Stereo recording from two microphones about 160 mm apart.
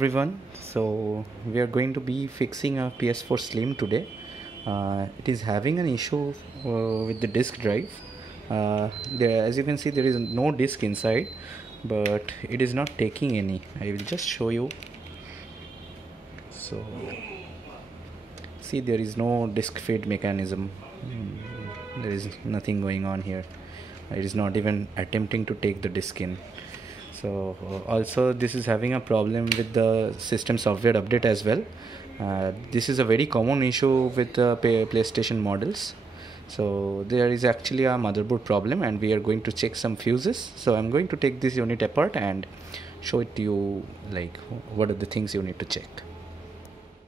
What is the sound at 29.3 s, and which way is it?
Speech, 25° right (ahead or behind).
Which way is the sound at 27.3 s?
5° right (ahead or behind).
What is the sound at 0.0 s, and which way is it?
Speech, 15° right (ahead or behind).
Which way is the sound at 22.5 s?
20° right (ahead or behind).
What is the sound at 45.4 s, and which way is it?
Speech, 20° right (ahead or behind).